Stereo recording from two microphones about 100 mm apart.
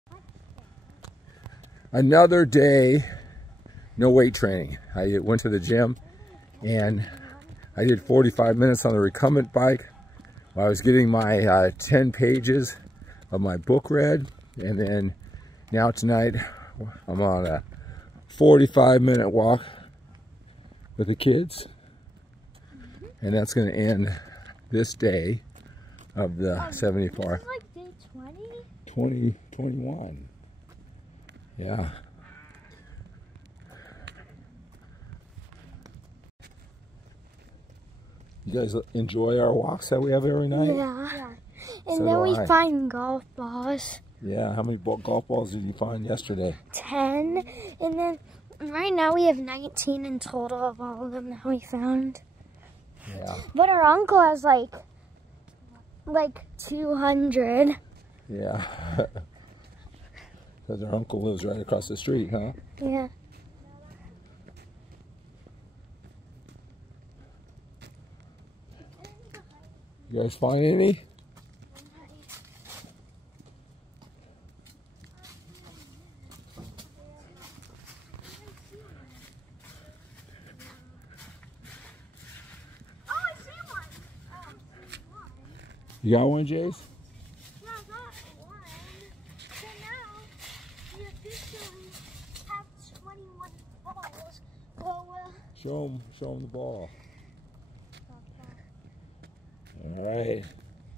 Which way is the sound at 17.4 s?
25° left (ahead or behind).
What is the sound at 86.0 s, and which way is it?
Speech, 75° left (ahead or behind).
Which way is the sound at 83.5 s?
10° left (ahead or behind).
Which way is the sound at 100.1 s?
90° left.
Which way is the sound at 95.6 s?
90° left.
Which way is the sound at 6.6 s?
40° left (ahead or behind).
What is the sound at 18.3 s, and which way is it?
Speech, 45° left (ahead or behind).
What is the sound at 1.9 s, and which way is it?
Speech, 35° left (ahead or behind).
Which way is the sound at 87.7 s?
5° left (ahead or behind).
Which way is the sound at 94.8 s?
30° right (ahead or behind).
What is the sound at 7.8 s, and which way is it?
Speech, 30° left (ahead or behind).